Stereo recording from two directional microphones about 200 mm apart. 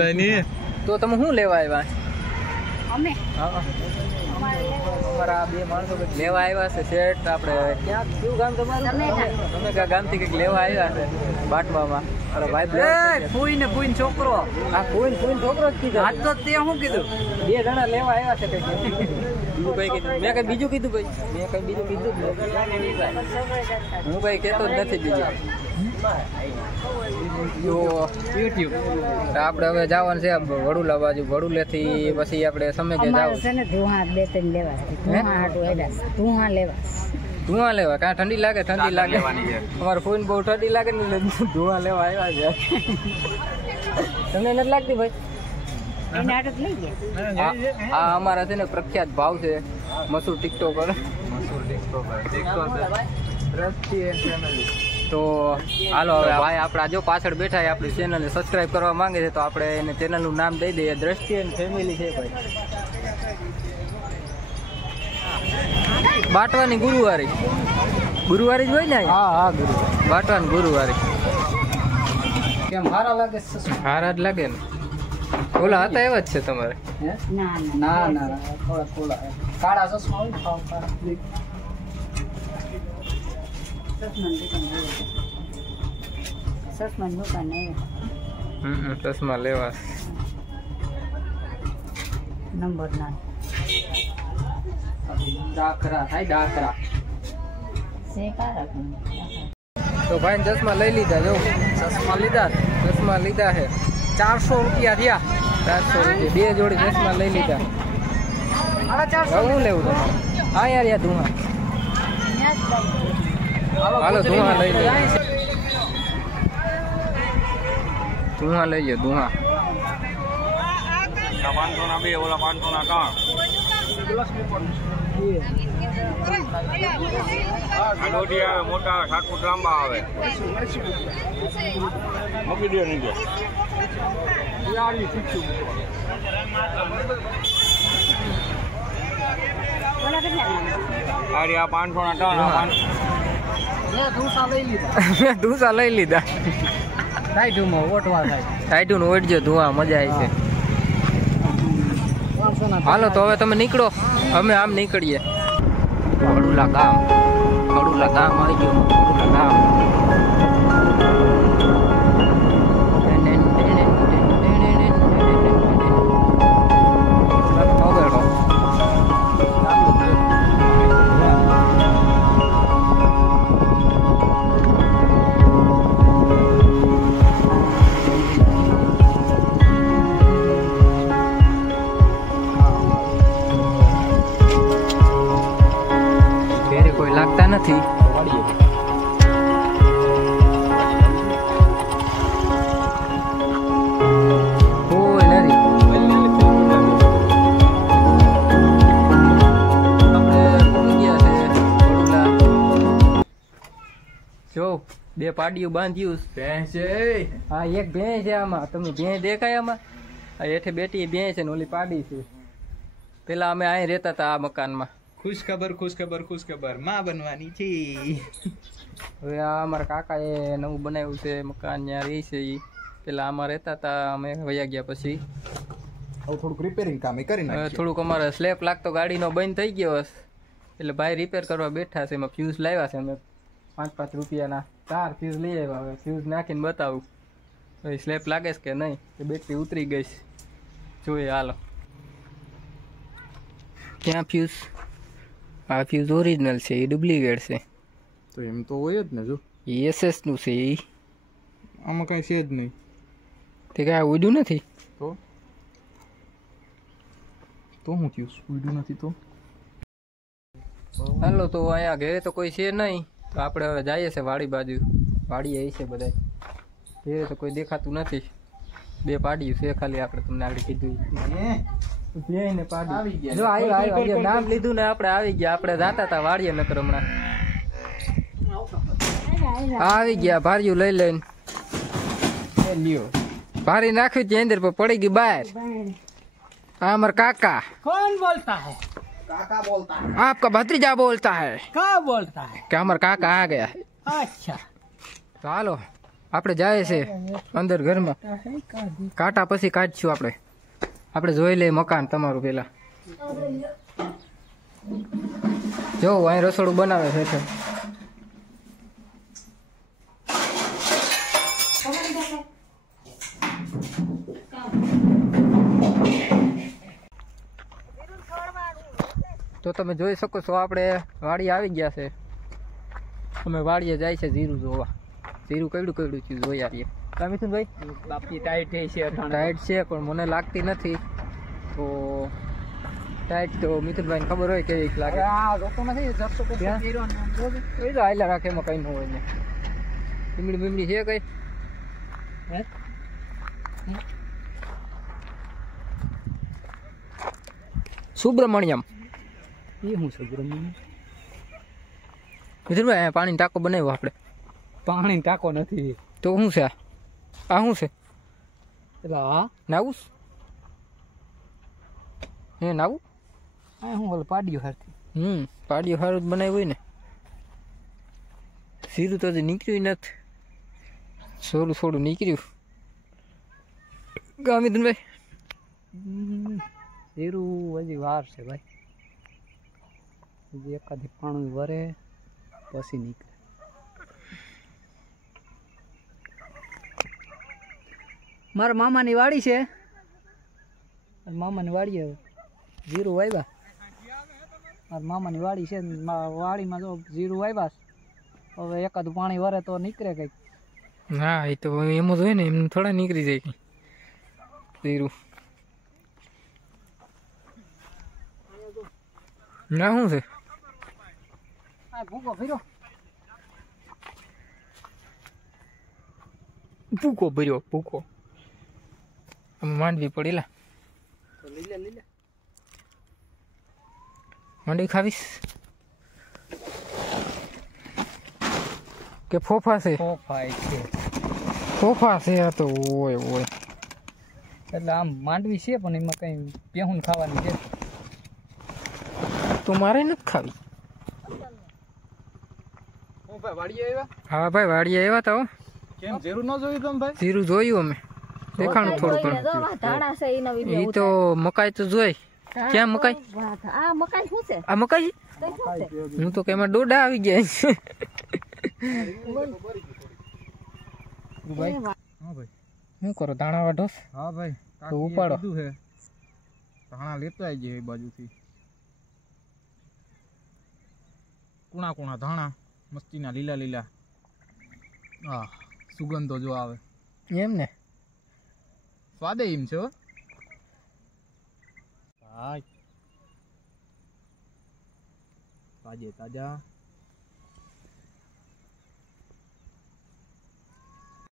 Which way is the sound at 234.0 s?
10° right (ahead or behind).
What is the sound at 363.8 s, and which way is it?
Speech, 25° right (ahead or behind).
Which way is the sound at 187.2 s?
5° left (ahead or behind).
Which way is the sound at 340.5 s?
10° left (ahead or behind).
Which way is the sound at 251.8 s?
35° left (ahead or behind).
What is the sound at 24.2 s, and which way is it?
A man's voice, 10° right (ahead or behind).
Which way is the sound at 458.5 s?
10° left (ahead or behind).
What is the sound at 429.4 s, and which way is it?
Speech, 10° left (ahead or behind).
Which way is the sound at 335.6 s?
60° right (ahead or behind).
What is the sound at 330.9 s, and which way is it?
Vehicle, 10° right (ahead or behind).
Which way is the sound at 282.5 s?
35° right (ahead or behind).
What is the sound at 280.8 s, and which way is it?
A woman's voice, centre (ahead or behind).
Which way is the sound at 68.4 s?
10° left (ahead or behind).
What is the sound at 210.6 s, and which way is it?
Speech, 5° right (ahead or behind).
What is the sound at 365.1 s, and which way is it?
Speech, 30° left (ahead or behind).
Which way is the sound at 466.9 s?
15° left (ahead or behind).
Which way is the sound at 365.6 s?
15° left (ahead or behind).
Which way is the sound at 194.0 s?
Centre (ahead or behind).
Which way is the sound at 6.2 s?
5° right (ahead or behind).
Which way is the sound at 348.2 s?
Centre (ahead or behind).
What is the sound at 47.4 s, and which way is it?
Speech, 5° right (ahead or behind).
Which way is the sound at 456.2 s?
5° left (ahead or behind).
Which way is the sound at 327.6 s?
15° left (ahead or behind).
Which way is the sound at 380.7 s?
25° right (ahead or behind).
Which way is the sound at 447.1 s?
Centre (ahead or behind).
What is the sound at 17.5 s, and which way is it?
Speech, 10° right (ahead or behind).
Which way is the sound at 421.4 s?
35° left (ahead or behind).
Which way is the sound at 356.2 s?
25° left (ahead or behind).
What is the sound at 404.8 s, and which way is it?
Speech, 10° left (ahead or behind).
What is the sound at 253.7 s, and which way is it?
Speech, 15° left (ahead or behind).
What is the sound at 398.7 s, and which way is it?
Speech, 30° left (ahead or behind).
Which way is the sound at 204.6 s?
10° right (ahead or behind).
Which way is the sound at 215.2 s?
55° left (ahead or behind).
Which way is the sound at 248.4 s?
20° left (ahead or behind).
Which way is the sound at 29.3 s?
Centre (ahead or behind).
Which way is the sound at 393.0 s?
45° right (ahead or behind).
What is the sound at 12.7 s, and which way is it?
Speech, 15° left (ahead or behind).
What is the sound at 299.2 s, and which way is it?
Speech, 5° left (ahead or behind).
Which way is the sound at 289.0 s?
15° left (ahead or behind).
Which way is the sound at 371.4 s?
20° left (ahead or behind).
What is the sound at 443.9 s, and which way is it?
Speech, centre (ahead or behind).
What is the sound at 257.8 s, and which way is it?
Speech, 35° left (ahead or behind).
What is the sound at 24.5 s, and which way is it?
Speech, 35° right (ahead or behind).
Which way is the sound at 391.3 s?
35° right (ahead or behind).